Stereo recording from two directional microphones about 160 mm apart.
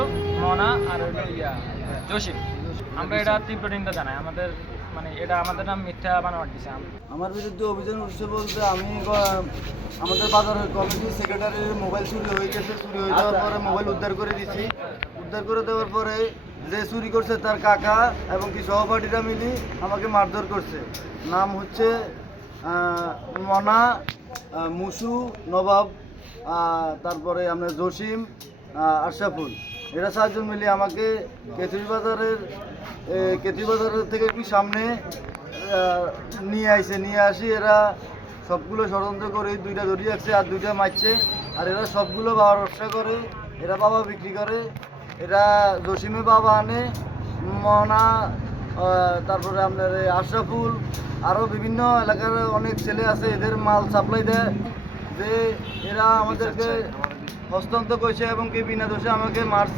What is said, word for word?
মনা আর হলো ইয়া জসিম, আমরা এটা তীব্র নিন্দা জানাই। আমাদের মানে এটা আমাদের নাম মিথ্যা বানানোর দিছে। আমার বিরুদ্ধে অভিযান উঠছে বলতে আমি আমাদের বাজারের কমিটির সেক্রেটারির মোবাইল চুরি হয়ে গেছে। চুরি হয়ে যাওয়ার পরে মোবাইল উদ্ধার করে দিচ্ছি। উদ্ধার করে দেওয়ার পরে যে চুরি করছে তার কাকা এবং কি সহপাঠীরা মিলি আমাকে মারধর করছে। নাম হচ্ছে মনা, মুসু, নবাব, তারপরে আপনার জসিম, আশরাফুল, এরা চারজন মিলে আমাকে কেতুরি বাজারের কেতুরি বাজারের থেকে একটু সামনে নিয়ে আসছে। নিয়ে আসি এরা সবগুলো ষড়যন্ত্র করে দুইটা ধরে রাখছে আর দুইটা মারছে। আর এরা সবগুলো বাবার ব্যবসা করে, এরা বাবা বিক্রি করে। এরা জসিমে বাবা আনে, মনা, তারপরে আপনার আশরাফুল, আরও বিভিন্ন এলাকার অনেক ছেলে আছে, এদের মাল সাপ্লাই দেয়। যে এরা আমাদেরকে হস্তান্তর করেছে এবং কি বিনা দোষে আমাকে মারছে।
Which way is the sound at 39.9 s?
25° left (ahead or behind).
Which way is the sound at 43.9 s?
30° left (ahead or behind).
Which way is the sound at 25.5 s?
20° left (ahead or behind).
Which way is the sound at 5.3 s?
5° right (ahead or behind).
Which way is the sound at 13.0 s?
15° left (ahead or behind).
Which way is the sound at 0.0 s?
15° right (ahead or behind).